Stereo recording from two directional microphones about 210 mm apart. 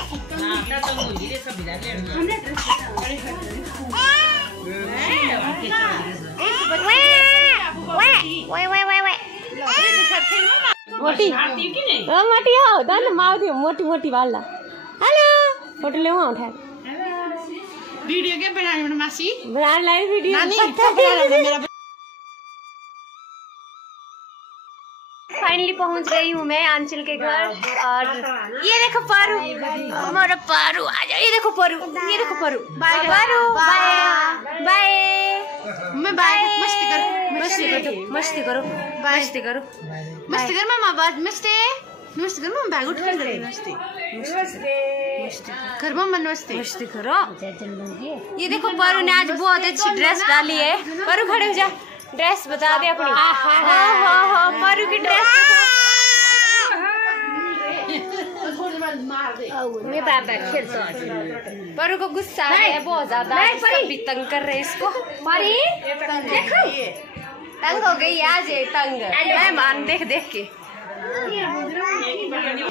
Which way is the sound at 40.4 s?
15° right (ahead or behind).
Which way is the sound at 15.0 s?
35° right (ahead or behind).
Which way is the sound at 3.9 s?
15° right (ahead or behind).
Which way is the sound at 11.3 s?
25° left (ahead or behind).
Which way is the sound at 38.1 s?
5° left (ahead or behind).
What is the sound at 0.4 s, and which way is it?
Music, centre (ahead or behind).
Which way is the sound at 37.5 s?
15° right (ahead or behind).